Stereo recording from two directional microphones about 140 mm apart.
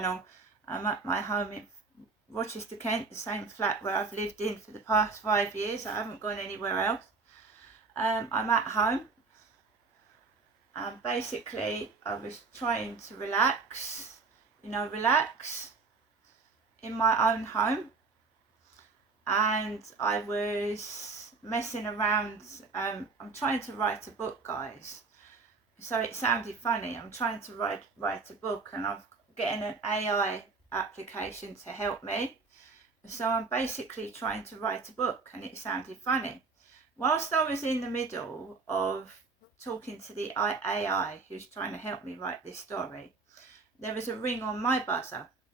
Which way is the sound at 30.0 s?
20° left (ahead or behind).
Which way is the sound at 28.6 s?
25° left (ahead or behind).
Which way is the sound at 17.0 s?
20° left (ahead or behind).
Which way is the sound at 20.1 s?
20° left (ahead or behind).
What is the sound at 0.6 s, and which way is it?
Speech, 20° left (ahead or behind).